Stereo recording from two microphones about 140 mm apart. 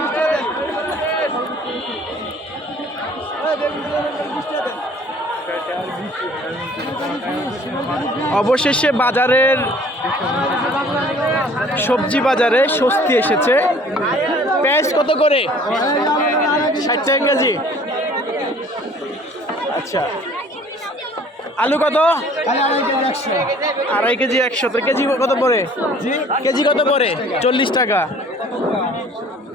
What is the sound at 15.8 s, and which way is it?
Speech, 25° left (ahead or behind).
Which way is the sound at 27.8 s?
20° left (ahead or behind).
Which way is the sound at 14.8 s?
25° left (ahead or behind).